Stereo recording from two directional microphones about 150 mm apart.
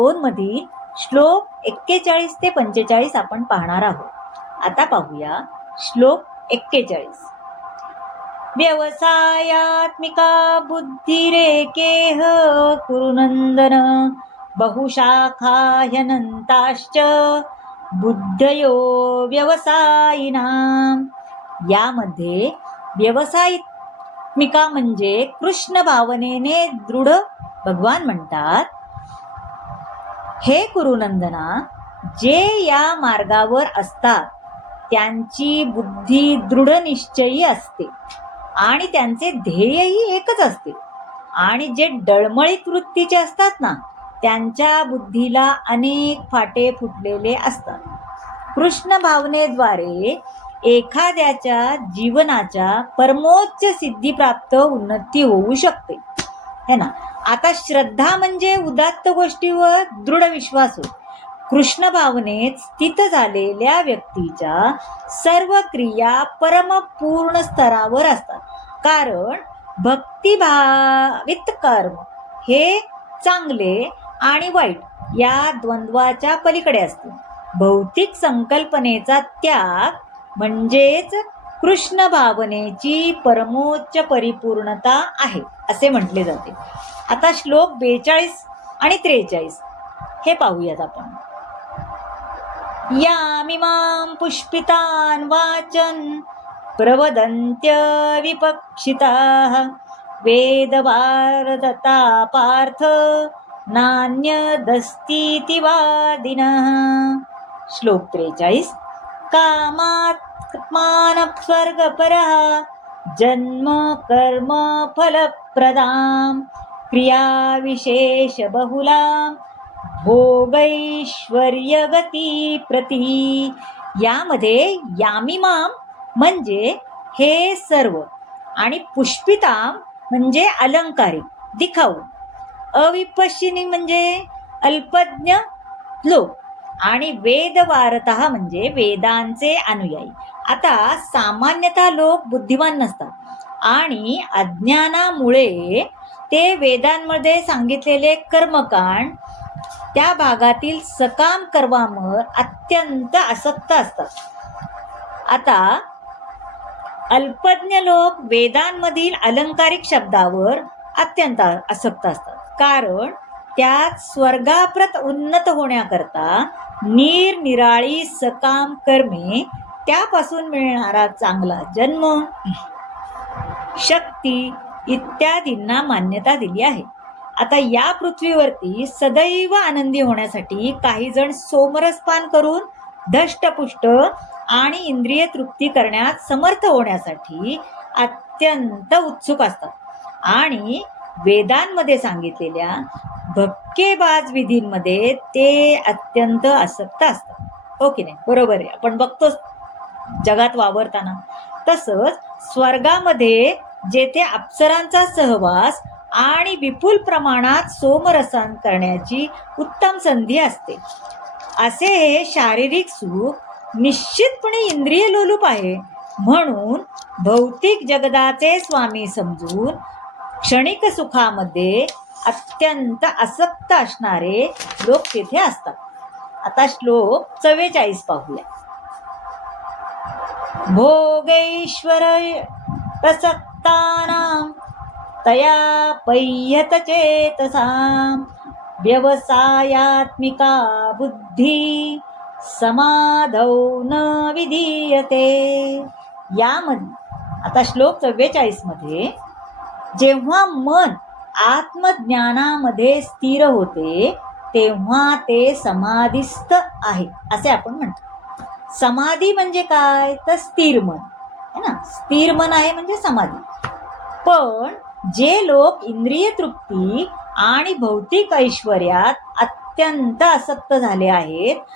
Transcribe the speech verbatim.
दोन मधील श्लोक एक्केचाळीस ते पंचेचाळीस आपण पाहणार आहोत. आता पाहूया श्लोक एक्केचाळीस. व्यवसायात्मिका बुद्धिरेकेह कुरुनंदन बहुशाखा ह्यनंताश्च बुद्धयो व्यवसायिनाम. यामध्ये व्यवसायित्मिका म्हणजे कृष्ण भावनेने दृढ भगवान म्हणतात, हे कुरुनंदना, जे या मार्गावर असतात त्यांची बुद्धी दृढ निश्चयी असते आणि त्यांचे ध्येयही एकच असते. आणि जे डळमळीत वृत्तीचे असतात ना, त्यांच्या बुद्धीला अनेक फाटे फुटलेले असतात. कृष्ण भावनेद्वारे एखाद्याच्या जीवनाच्या परमोच्च सिद्धीप्राप्त उन्नती होऊ शकते, है ना. आता श्रद्धा म्हणजे उदात्त गोष्टीवर दृढ विश्वास होय. कृष्ण भावनेत स्थित झालेल्या व्यक्तीच्या सर्व क्रिया परमपूर्ण स्तरावर असतात, कारण भक्तिभावित कर्म हे चांगले आणि वाईट या द्वंद्वाच्या पलीकडे असते. भौतिक संकल्पनेचा त्याग म्हणजेच कृष्ण भावनेची परमोच्च परिपूर्णता आहे असे म्हटले जाते. आता श्लोक बेचाळीस आणि त्रेचाळीस हे पाहूयात आपण. यामिमां पुष्पितान् वाचन प्रवदन्त्य विपक्षिताः वेदवारदता पार्थ नान्यदस्तीति वादिनः. श्लोक त्रेचाळीस. कामात्मान स्वर्गपरः जन्म कर्म फलप्रदां क्रिया विशेष बहुलां भोगैश्वर्य गती प्रती. यामध्ये यामिमाम म्हणजे हे सर्व आणि पुष्पिताम म्हणजे अलंकारिक दिखाऊ, अविपश्यिनी म्हणजे अल्पज्ञ लोक आणि वेदवारतः म्हणजे वेदांचे अनुयायी. आता सामान्यतः लोक बुद्धिमान नसतात आणि अज्ञानामुळे ते वेदांमध्ये सांगितलेले कर्मकांड त्या भागातील सकाम कर्मावर अत्यंत आसक्त असतात. आता अल्पज्ञ लोक वेदांमधील अलंकारिक शब्दावर अत्यंत आसक्त असतात, कारण त्यात स्वर्गाप्रत उन्नत होण्याकरता निरनिराळी सकाम कर्मे, त्यापासून मिळणारा चांगला जन्म, शक्ती इत्यादींना मान्यता दिली आहे. आता या पृथ्वीवरती सदैव आनंदी होण्यासाठी काही जण सोमरसपान करून धष्टपुष्ट आणि इंद्रिय तृप्ती करण्यात समर्थ होण्यासाठी अत्यंत उत्सुक असतात आणि वेदांमध्ये सांगितलेल्या भक्केबाज विधींमध्ये ते अत्यंत आसक्त असतात. हो की नाही? बरोबर आहे. आपण बघतो जगात वावरताना. तसंच स्वर्गामध्ये जेथे अप्सरांचा सहवास आणि विपुल प्रमाणात सोमरसन करण्याची उत्तम संधी असते, असे हे शारीरिक सुख निश्चितपणे इंद्रिय लोलूप आहे. म्हणून भौतिक जगदाचे स्वामी समजून क्षणिक सुखामध्ये अत्यंत आसक्त असणारे लोक तेथे असतात. आता श्लोक चव्वेचाळीस पाहूया. भोगैश्वर प्रसक्तानां तया पय्यत चेतसां व्यवसायात्मिका बुद्धी समाधौ न विधीयते. यामध्ये आता श्लोक चव्वेचाळीस मध्ये जेव्हा मन आत्मज्ञानामध्ये स्थिर होते तेव्हा ते समाधिस्थ आहे असे आपण म्हणतो. समाधी म्हणजे काय? तर स्थिर मन है ना. स्थिर मन आहे म्हणजे समाधी. पण जे लोक इंद्रिय तृप्ती आणि भौतिक ऐश्वर्यात अत्यंत आसक्त झाले आहेत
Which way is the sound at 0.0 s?
20° left (ahead or behind).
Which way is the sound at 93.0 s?
45° left (ahead or behind).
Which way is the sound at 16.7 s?
35° left (ahead or behind).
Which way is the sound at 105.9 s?
45° left (ahead or behind).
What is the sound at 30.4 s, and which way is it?
A woman's voice, 30° left (ahead or behind).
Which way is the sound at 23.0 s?
35° left (ahead or behind).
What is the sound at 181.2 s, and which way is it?
A woman's voice, 40° left (ahead or behind).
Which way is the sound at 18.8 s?
35° left (ahead or behind).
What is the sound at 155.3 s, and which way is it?
A woman's voice, 40° left (ahead or behind).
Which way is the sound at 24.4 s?
35° left (ahead or behind).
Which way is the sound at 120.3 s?
40° left (ahead or behind).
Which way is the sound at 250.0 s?
25° left (ahead or behind).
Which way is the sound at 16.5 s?
50° left (ahead or behind).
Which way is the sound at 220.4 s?
40° left (ahead or behind).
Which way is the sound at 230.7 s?
40° left (ahead or behind).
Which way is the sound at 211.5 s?
45° left (ahead or behind).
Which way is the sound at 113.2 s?
40° left (ahead or behind).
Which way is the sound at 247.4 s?
35° left (ahead or behind).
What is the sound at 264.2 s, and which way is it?
Speech, 35° left (ahead or behind).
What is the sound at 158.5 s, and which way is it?
A woman's voice, 40° left (ahead or behind).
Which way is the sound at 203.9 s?
45° left (ahead or behind).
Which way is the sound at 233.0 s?
40° left (ahead or behind).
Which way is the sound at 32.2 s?
30° left (ahead or behind).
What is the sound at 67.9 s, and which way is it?
A woman's voice, 35° left (ahead or behind).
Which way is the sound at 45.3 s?
35° left (ahead or behind).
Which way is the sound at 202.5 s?
40° left (ahead or behind).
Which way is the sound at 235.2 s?
40° left (ahead or behind).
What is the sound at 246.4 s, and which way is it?
Speech, 30° left (ahead or behind).